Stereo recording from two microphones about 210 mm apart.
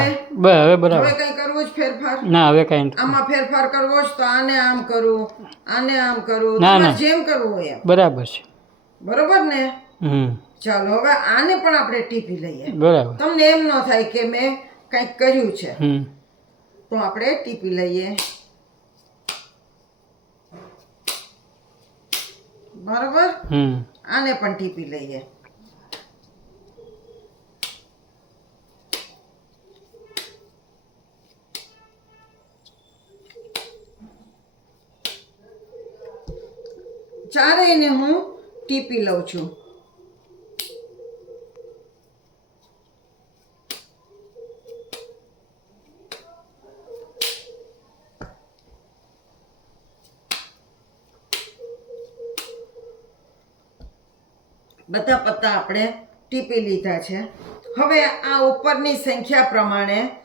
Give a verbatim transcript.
બસ હવે બરાબર. હવે કઈ કરવું જ ફેરફાર? ના હવે કઈ આમાં ફેરફાર કરવો જ તો આને આમ કરું, આને આમ કરું, તમારે જેમ કરવું હોય એમ. બરાબર છે. બરોબર ને? હમ. ચાલો હવે આને પણ આપણે ટીપી લઈએ. બરાબર. તમને એમ ન થાય કે મેં કંઈક કર્યું છે, તો આપણે ટીપી લઈએ. બરાબર. હમ. આને પણ ટીપી લઈએ. ચારેયને હું ટીપી લઉં છું. બધા પત્તા આપણે ટીપી લીધા છે. હવે આ ઉપરની સંખ્યા પ્રમાણે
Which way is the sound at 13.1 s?
55° left (ahead or behind).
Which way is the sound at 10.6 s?
55° left (ahead or behind).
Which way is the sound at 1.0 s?
55° left (ahead or behind).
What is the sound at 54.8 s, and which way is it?
Speech, 55° left (ahead or behind).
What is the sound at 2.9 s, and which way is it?
Speech, 55° left (ahead or behind).